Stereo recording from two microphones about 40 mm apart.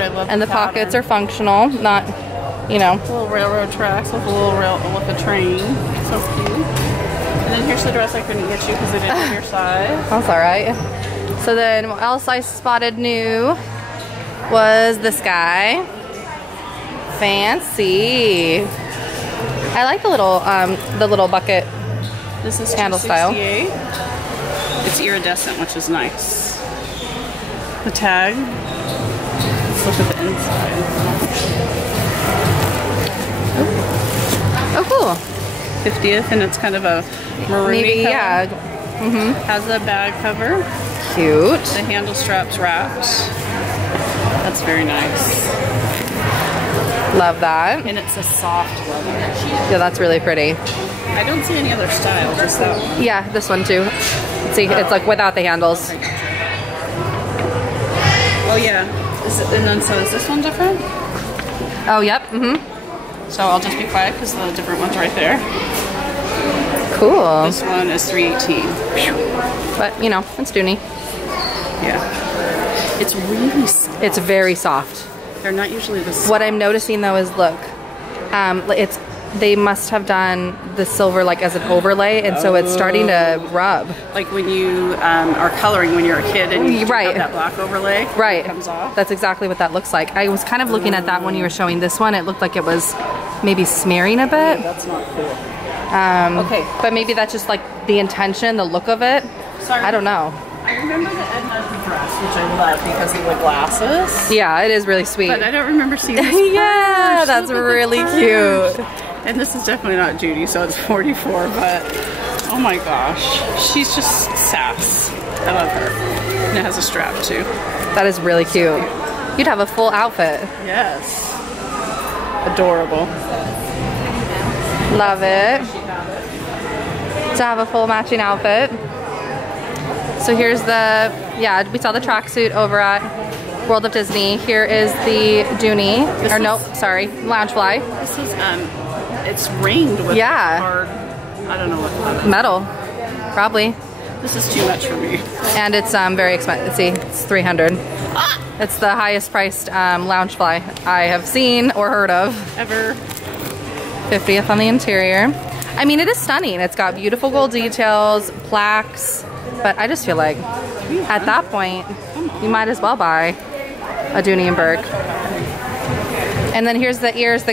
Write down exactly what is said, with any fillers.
I love and the, the pockets are functional, not, you know. Little railroad tracks with a little rail with a train. So cute. And then here's the dress I couldn't get you because I didn't have your size. That's alright. So then what else I spotted new was this guy. Fancy. I like the little um the little bucket. This is handle style. It's iridescent, which is nice. The tag. Let's look at the inside. Oh, oh cool. fiftieth, and it's kind of a maroony color. Yeah. Mm-hmm. Has a bag cover. Cute. The handle strap's wrapped. That's very nice. Love that. And it's a soft leather. Yeah, that's really pretty. I don't see any other style, just that one. Yeah, this one too. See, oh. It's like without the handles. Oh yeah. Is it, and then so is this one different? Oh, yep. Mm-hmm. So I'll just be quiet because the different one's right there. Cool. This one is three eighteen. But, you know, it's Dooney. Yeah. It's really soft. It's very soft. They're not usually this soft. What I'm noticing though is, look, um, it's they must have done the silver like as an overlay, and oh. so it's starting to rub. Like when you um, are coloring when you're a kid and you right. have that black overlay. Right. It comes off. That's exactly what that looks like. I was kind of looking mm. at that when you were showing this one. It looked like it was maybe smearing a bit. Yeah, that's not cool. Um, okay. But maybe that's just like the intention, the look of it. Sorry. I don't know. I remember the Edna dress, which I love because of the glasses. Yeah, it is really sweet. But I don't remember seeing this Yeah, that's really cute. And this is definitely not Judy, so it's forty-four, but oh my gosh. She's just sass. I love her. And it has a strap too. That is really cute. So cute. You'd have a full outfit. Yes. Adorable. Love it. To have a full matching outfit. So here's the, yeah, we saw the tracksuit over at World of Disney. Here is the Dooney, this or is, nope, sorry, Loungefly. This is, um, it's ringed with yeah. hard, I don't know what that is. Metal, probably. This is too much for me. And it's um very expensive, see, it's three hundred. Ah! It's the highest priced um, Loungefly I have seen or heard of. Ever. fiftieth on the interior. I mean, it is stunning. It's got beautiful gold details, plaques, but I just feel like yeah. at that point, you might as well buy a Dooney and Bourke. And then here's the ears that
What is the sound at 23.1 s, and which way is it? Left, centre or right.
Speech, centre.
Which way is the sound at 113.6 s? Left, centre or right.
Right.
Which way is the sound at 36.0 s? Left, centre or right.
Left.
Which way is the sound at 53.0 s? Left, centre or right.
Centre.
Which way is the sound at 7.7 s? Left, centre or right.
Left.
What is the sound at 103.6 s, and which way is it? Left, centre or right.
Speech, right.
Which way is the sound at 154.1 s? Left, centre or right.
Centre.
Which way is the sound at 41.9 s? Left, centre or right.
Left.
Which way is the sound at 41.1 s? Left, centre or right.
Centre.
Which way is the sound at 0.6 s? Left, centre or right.
Centre.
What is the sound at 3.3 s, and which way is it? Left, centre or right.
Speech, left.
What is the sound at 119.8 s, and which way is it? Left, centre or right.
Speech, centre.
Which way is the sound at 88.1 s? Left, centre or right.
Centre.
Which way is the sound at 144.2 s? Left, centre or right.
Right.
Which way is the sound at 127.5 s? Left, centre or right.
Centre.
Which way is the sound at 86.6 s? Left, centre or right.
Centre.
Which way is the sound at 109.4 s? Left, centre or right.
Right.